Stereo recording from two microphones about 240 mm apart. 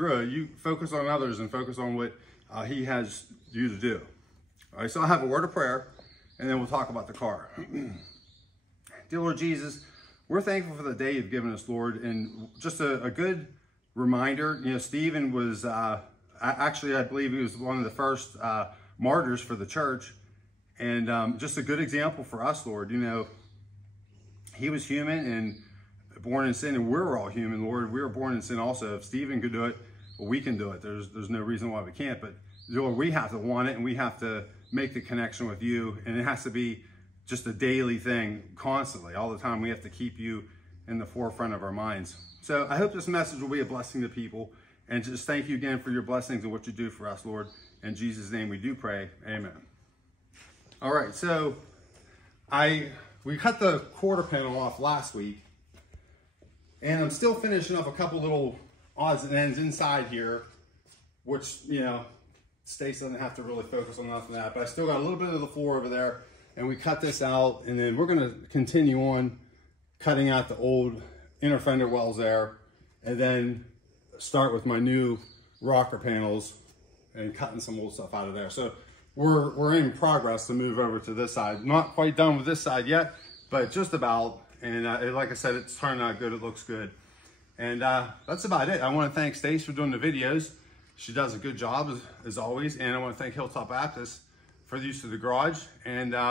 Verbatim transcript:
You focus on others and focus on what uh, he has you to do. All right, so I'll have a word of prayer, and then we'll talk about the car. Dear Lord Jesus, we're thankful for the day you've given us, Lord, and just a, a good reminder. You know, Stephen was, uh, actually, I believe he was one of the first uh, martyrs for the church, and um, just a good example for us, Lord. You know, he was human and born in sin, and we're all human, Lord. We were born in sin also. If Stephen could do it, well, we can do it. There's there's no reason why we can't. But Lord, we have to want it, and we have to make the connection with you, and it has to be just a daily thing, constantly, all the time. We have to keep you in the forefront of our minds. So I hope this message will be a blessing to people, and just thank you again for your blessings and what you do for us, Lord. In Jesus' name we do pray, amen. All right, so I we cut the quarter panel off last week, and I'm still finishing up a couple little odds and ends inside here, which, you know, Stace doesn't have to really focus on nothing that, but I still got a little bit of the floor over there, and we cut this out, and then we're gonna continue on cutting out the old inner fender wells there, and then start with my new rocker panels and cutting some old stuff out of there. So we're, we're in progress to move over to this side. Not quite done with this side yet, but just about, and uh, like I said, it's turned out good, it looks good. And uh, that's about it. I want to thank Stace for doing the videos. She does a good job as, as always. And I want to thank Hilltop Baptist for the use of the garage. And uh,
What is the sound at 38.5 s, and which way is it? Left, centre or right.
Speech, centre.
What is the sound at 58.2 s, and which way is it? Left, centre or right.
Speech, left.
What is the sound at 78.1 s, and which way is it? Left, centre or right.
Speech, left.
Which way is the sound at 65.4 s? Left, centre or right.
Left.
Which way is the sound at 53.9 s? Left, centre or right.
Centre.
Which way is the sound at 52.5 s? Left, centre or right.
Centre.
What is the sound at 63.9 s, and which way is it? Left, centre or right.
Speech, left.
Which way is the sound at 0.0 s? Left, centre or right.
Centre.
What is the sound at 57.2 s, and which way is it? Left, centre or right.
A man's voice, left.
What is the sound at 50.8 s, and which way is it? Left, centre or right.
Speech, centre.